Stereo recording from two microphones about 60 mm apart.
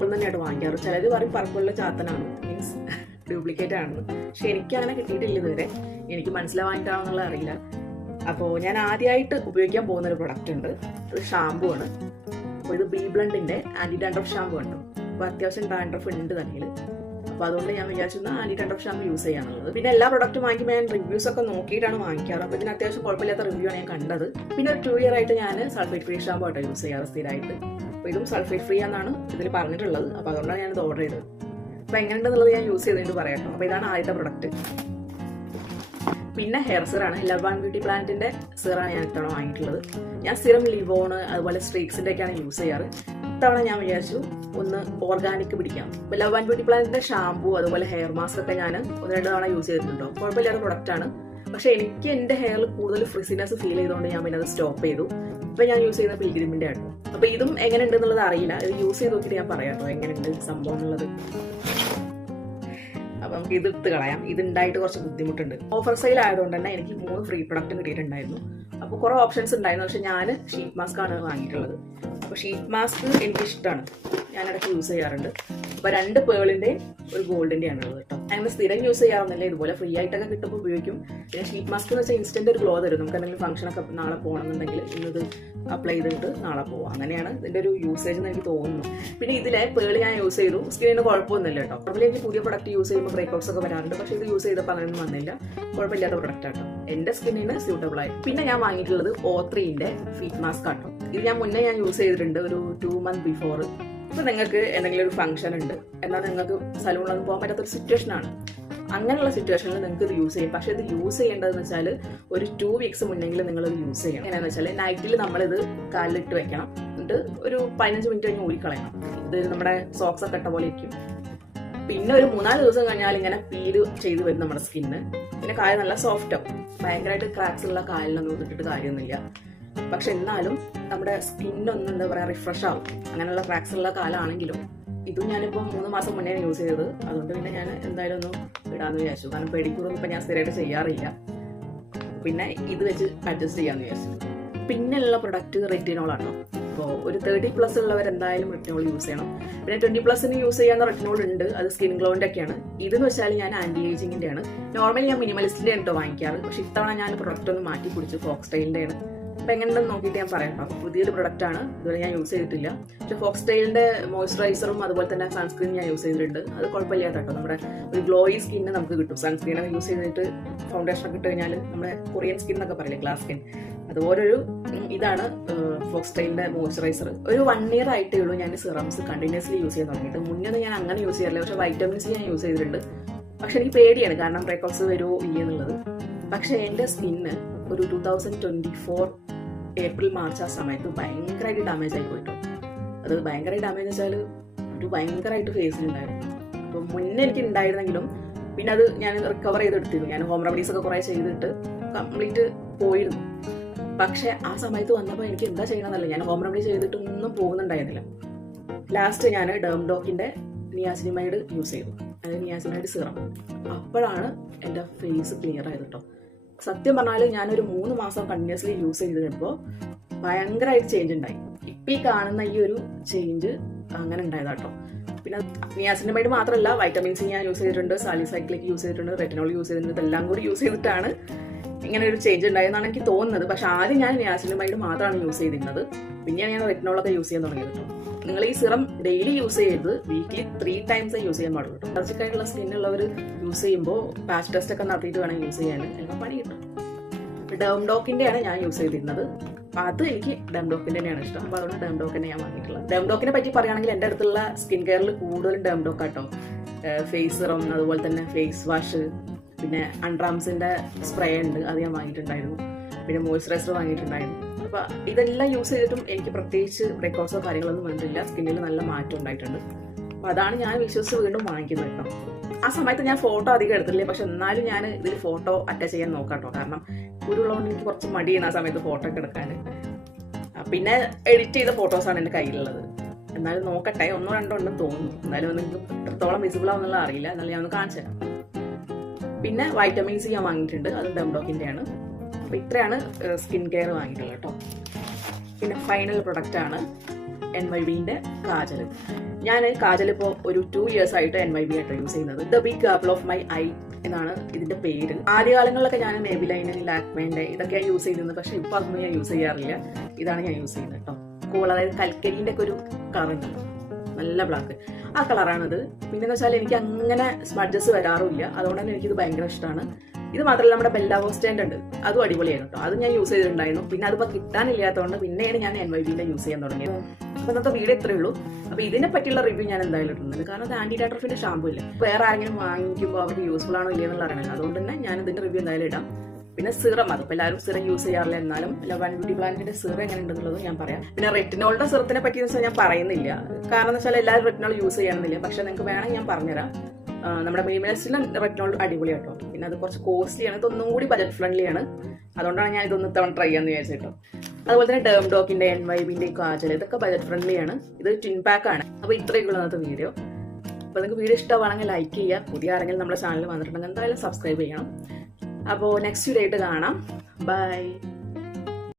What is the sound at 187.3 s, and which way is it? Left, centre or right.
Speech, centre.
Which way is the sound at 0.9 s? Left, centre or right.
Left.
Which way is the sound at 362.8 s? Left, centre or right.
Left.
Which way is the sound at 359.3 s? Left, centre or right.
Left.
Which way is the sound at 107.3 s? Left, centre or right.
Left.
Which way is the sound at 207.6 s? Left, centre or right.
Left.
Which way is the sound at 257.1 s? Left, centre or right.
Left.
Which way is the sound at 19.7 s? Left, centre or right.
Left.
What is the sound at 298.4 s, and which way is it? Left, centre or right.
Speech, left.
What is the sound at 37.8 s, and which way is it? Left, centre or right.
Speech, left.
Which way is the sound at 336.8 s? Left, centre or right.
Left.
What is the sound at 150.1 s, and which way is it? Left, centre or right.
A woman's voice, left.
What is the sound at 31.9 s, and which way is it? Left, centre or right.
Speech, left.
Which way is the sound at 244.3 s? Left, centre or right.
Left.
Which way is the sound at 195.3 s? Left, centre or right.
Left.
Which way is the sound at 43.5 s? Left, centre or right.
Left.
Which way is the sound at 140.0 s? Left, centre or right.
Left.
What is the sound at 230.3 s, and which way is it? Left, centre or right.
A woman's voice, left.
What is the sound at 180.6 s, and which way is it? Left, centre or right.
Speech, left.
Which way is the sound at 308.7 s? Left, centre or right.
Left.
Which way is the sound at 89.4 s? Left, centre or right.
Left.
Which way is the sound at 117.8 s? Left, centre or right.
Left.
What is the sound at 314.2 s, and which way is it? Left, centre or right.
Speech, left.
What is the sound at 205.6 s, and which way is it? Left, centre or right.
Speech, left.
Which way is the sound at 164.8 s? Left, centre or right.
Left.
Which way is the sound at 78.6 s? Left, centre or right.
Left.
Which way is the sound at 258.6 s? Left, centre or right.
Left.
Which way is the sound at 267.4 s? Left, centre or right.
Left.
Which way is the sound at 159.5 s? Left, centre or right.
Left.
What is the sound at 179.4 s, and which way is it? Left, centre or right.
Speech, left.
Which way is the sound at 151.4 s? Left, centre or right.
Left.